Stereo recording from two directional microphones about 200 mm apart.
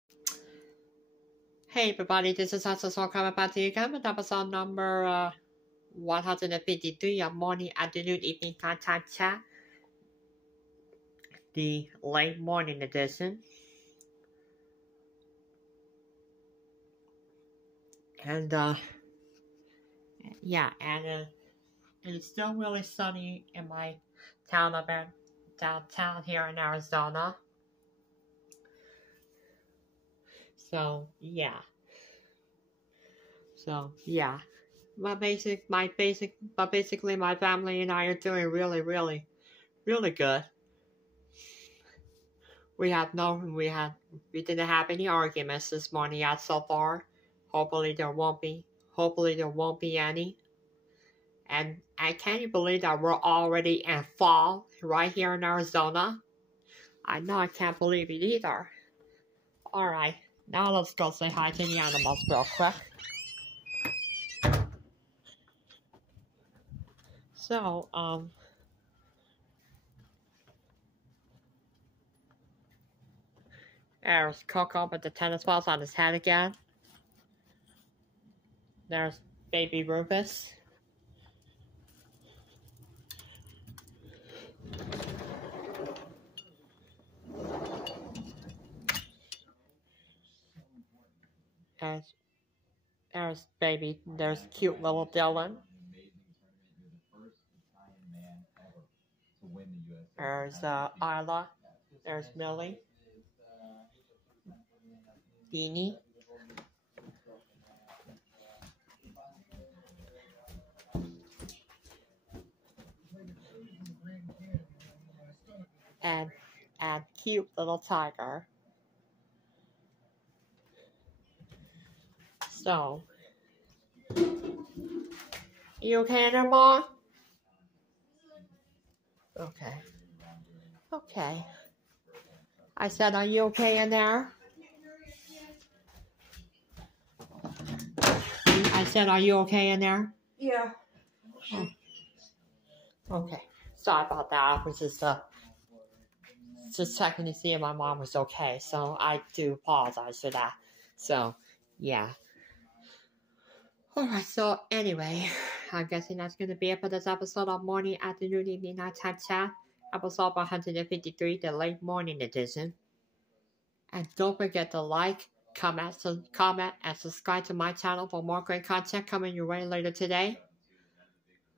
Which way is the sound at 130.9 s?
20° right (ahead or behind).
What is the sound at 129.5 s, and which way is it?
A woman's voice, 25° right (ahead or behind).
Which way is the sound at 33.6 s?
25° right (ahead or behind).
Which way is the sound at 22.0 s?
30° right (ahead or behind).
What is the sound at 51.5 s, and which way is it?
A woman's voice, 10° right (ahead or behind).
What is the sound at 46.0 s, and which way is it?
Speech, 10° right (ahead or behind).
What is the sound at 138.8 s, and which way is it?
Speech, 60° right (ahead or behind).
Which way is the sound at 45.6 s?
5° left (ahead or behind).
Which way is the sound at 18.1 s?
10° right (ahead or behind).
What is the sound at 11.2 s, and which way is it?
Speech, 10° right (ahead or behind).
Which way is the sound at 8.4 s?
15° right (ahead or behind).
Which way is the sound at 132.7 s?
20° right (ahead or behind).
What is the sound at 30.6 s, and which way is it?
Speech, 40° right (ahead or behind).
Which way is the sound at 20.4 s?
55° right (ahead or behind).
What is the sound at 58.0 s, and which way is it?
Speech, 25° right (ahead or behind).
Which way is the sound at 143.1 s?
15° right (ahead or behind).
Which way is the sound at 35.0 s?
5° left (ahead or behind).